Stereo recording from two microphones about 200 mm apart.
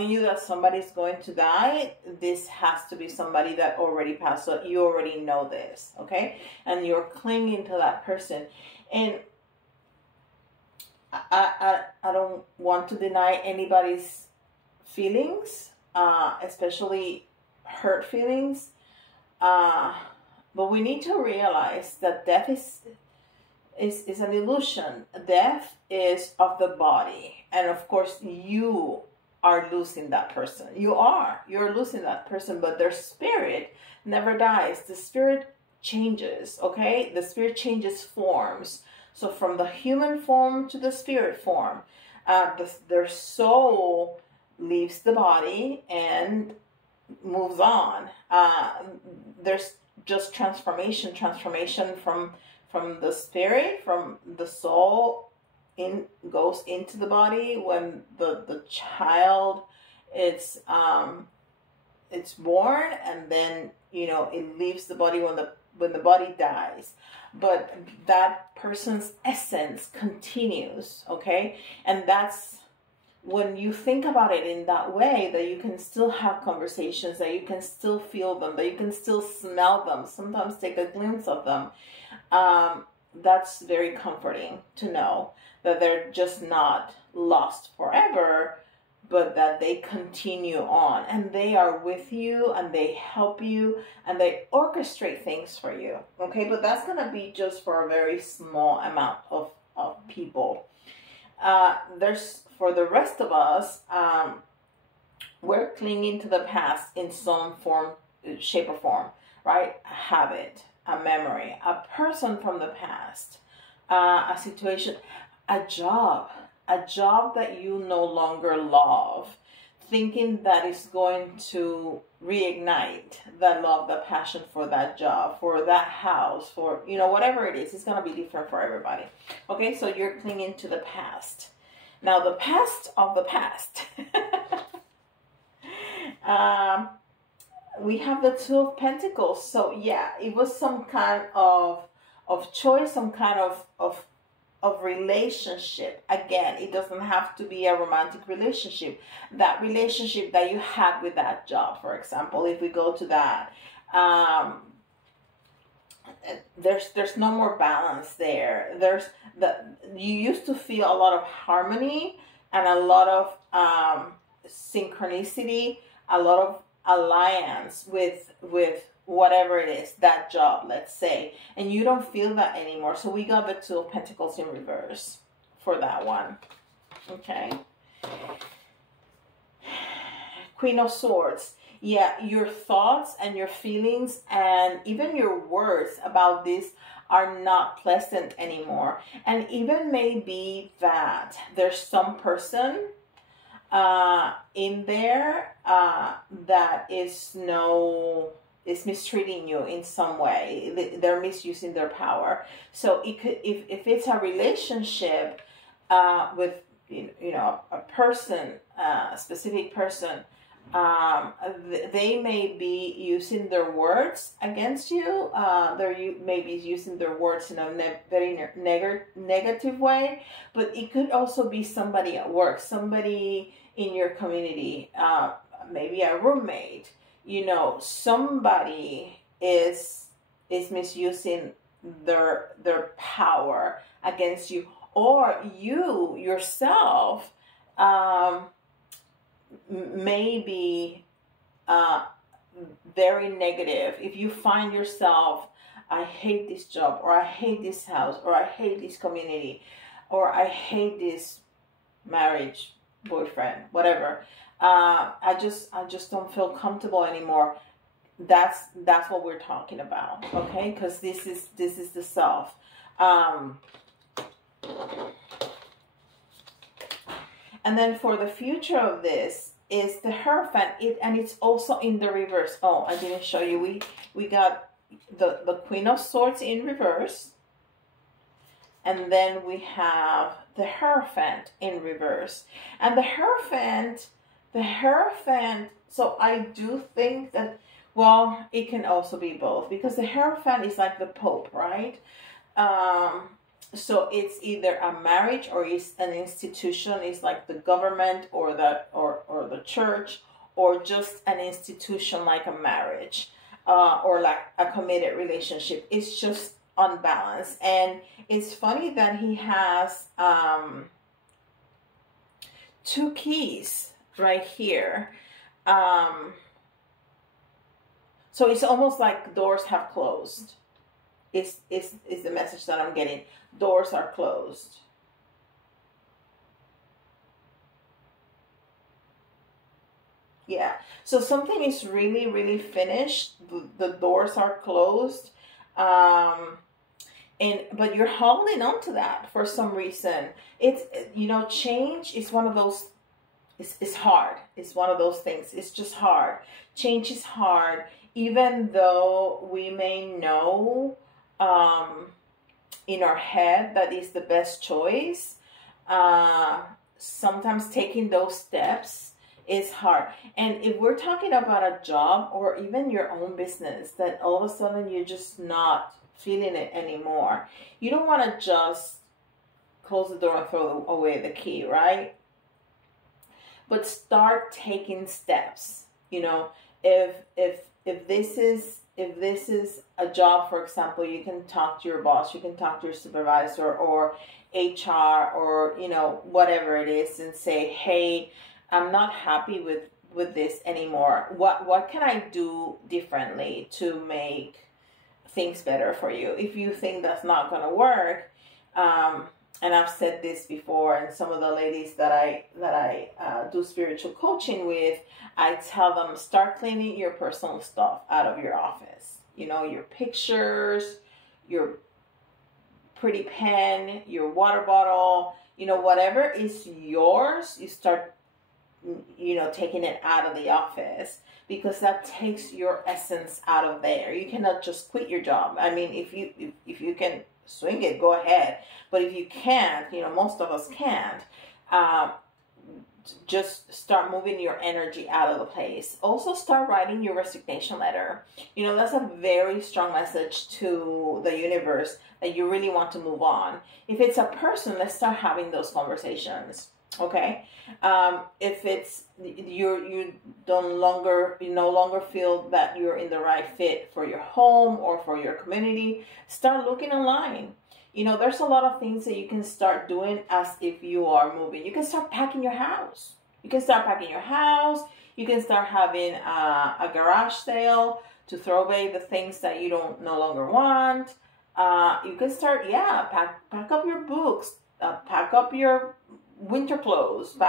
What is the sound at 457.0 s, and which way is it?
Speech, 35° left (ahead or behind).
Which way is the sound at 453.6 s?
35° left (ahead or behind).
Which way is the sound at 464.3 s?
35° left (ahead or behind).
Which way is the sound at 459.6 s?
35° left (ahead or behind).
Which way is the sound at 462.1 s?
35° left (ahead or behind).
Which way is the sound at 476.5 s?
35° left (ahead or behind).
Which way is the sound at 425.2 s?
35° left (ahead or behind).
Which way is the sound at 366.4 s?
35° left (ahead or behind).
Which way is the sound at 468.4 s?
35° left (ahead or behind).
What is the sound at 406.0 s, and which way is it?
Speech, 40° left (ahead or behind).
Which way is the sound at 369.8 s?
35° left (ahead or behind).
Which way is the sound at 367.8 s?
35° left (ahead or behind).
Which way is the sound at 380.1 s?
35° left (ahead or behind).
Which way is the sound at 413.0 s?
40° left (ahead or behind).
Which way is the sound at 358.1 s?
40° left (ahead or behind).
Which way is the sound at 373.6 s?
35° left (ahead or behind).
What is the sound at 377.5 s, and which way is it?
Speech, 35° left (ahead or behind).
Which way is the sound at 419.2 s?
35° left (ahead or behind).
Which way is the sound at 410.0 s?
35° left (ahead or behind).